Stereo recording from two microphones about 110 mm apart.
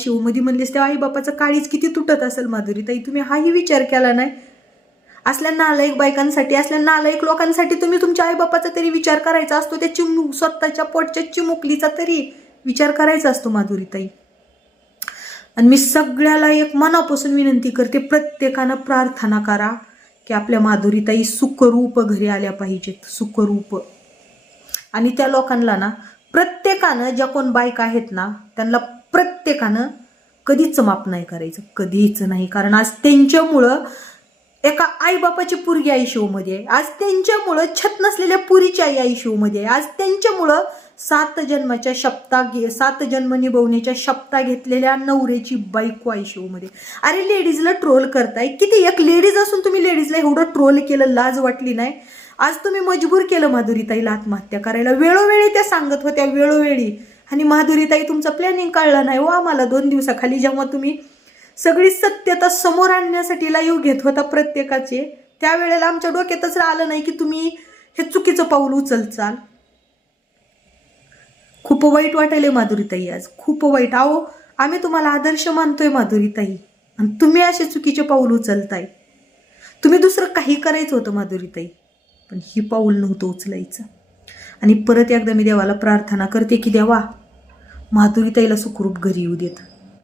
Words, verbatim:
शिवमध्ये म्हणलीस तेव्हा आई बापाचं काळीच किती तुटत असेल माधुरी ताई, तुम्ही हाही विचार केला नाही? असल्या नालायक बायकांसाठी, असल्या नालायक लोकांसाठी तुम्ही तुमच्या आई बापाचा तरी विचार करायचा असतो, त्या चिमू स्वतःच्या पोटच्या चिमुकलीचा तरी विचार करायचा असतो माधुरी ताई. आणि मी सगळ्याला एक मनापासून विनंती करते, प्रत्येकानं प्रार्थना करा की आपल्या माधुरीताई सुखरूप घरी आल्या पाहिजेत, सुखरूप. आणि त्या लोकांना ना प्रत्येकानं, ज्या कोण बायका आहेत ना त्यांना प्रत्येकानं कधीच माफ नाही करायचं, कधीच नाही. कारण आज त्यांच्यामुळं एका आईबापाची पोरगी आई शिवमध्ये आहे, आज त्यांच्यामुळं छत नसलेल्या पुरीची आई आई शिवमध्ये आहे, आज त्यांच्यामुळं सात जन्माच्या शपथा घे सात जन्म निभवण्याच्या शपथा घेतलेल्या नवऱ्याची बायको आई शिवमध्ये. अरे लेडीजला ट्रोल करताय, किती एक लेडीज असून तुम्ही लेडीजला एवढं ट्रोल केलं, लाज वाटली नाही? आज तुम्ही मजबूर केलं माधुरीताईला आत्महत्या करायला. वेळोवेळी त्या सांगत होत्या, वेळोवेळी. आणि माधुरीताई तुमचं प्लॅनिंग कळलं नाही हो आम्हाला दोन दिवसाखाली, जेव्हा तुम्ही सगळी सत्यता समोर आणण्यासाठी लाईव्ह घेत होता प्रत्येकाचे, त्यावेळेला आमच्या डोक्यातच आलं नाही की तुम्ही हे चुकीचं पाऊल उचलचाल. खूप वाईट वाटायले माधुरीताई, आज खूप वाईट. आहो आम्ही तुम्हाला आदर्श मानतोय माधुरीताई, आणि तुम्ही असे चुकीचे पाऊल उचलताय. तुम्ही दुसरं काही करायचं होतं माधुरीताई, पण ही पाऊल नव्हतं उचलायचं. आणि परत एकदा मी देवाला प्रार्थना करते की देवा माधुरीताईला सुखरूप घरी येऊ देत.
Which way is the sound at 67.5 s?
20° left (ahead or behind).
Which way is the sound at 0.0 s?
20° left (ahead or behind).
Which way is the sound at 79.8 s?
25° left (ahead or behind).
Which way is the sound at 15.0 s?
25° left (ahead or behind).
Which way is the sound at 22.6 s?
20° left (ahead or behind).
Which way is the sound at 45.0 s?
20° left (ahead or behind).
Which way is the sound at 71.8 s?
25° left (ahead or behind).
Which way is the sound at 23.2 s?
10° left (ahead or behind).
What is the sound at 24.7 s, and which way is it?
A woman's voice, 25° left (ahead or behind).